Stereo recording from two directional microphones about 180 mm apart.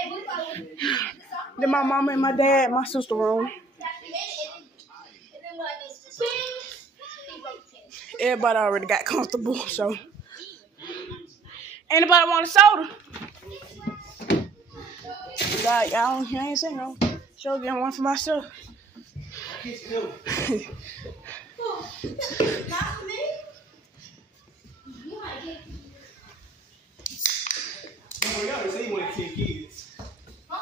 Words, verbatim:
Then my mom and my dad, my sister room. Everybody already got comfortable, so. Anybody want a soda? Y'all, y'all I ain't saying no. Sure, getting one for myself. Y'all say you want ten kids.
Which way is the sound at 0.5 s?
25° left (ahead or behind).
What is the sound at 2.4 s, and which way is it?
Speech, 45° left (ahead or behind).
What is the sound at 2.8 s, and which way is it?
Speech, 30° left (ahead or behind).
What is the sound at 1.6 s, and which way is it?
A man's voice, 5° left (ahead or behind).